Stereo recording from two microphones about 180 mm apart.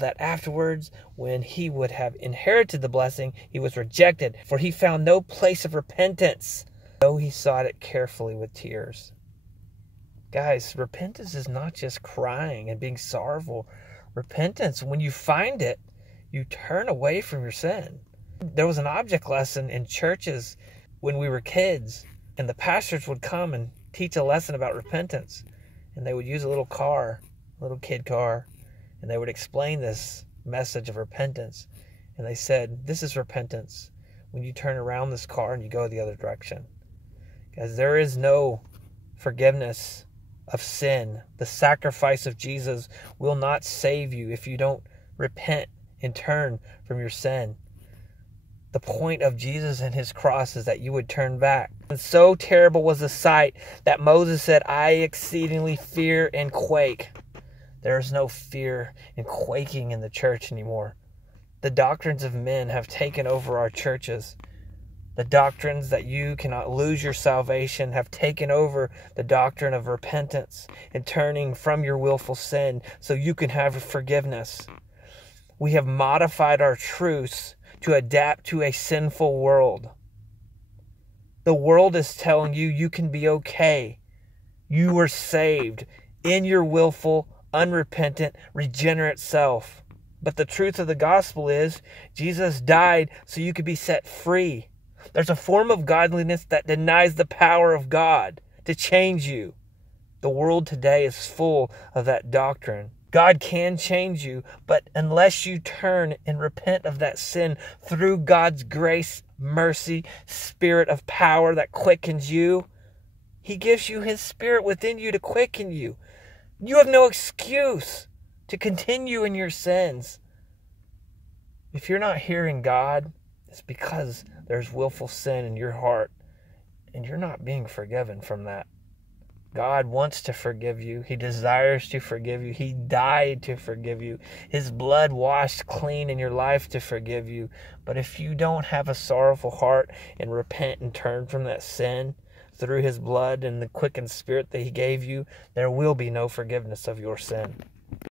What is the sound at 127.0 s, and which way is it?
Speech, 5° right (ahead or behind).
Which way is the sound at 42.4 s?
Centre (ahead or behind).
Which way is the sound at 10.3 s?
Centre (ahead or behind).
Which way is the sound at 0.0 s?
Centre (ahead or behind).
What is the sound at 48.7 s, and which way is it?
Speech, 5° right (ahead or behind).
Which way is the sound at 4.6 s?
Centre (ahead or behind).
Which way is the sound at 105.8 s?
5° right (ahead or behind).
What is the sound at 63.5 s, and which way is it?
Speech, 5° right (ahead or behind).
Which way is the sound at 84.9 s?
5° right (ahead or behind).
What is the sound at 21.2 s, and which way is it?
Speech, centre (ahead or behind).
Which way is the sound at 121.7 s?
5° right (ahead or behind).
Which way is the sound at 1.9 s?
60° right (ahead or behind).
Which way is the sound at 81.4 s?
5° right (ahead or behind).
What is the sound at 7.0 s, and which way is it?
Speech, centre (ahead or behind).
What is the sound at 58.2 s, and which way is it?
Speech, 5° right (ahead or behind).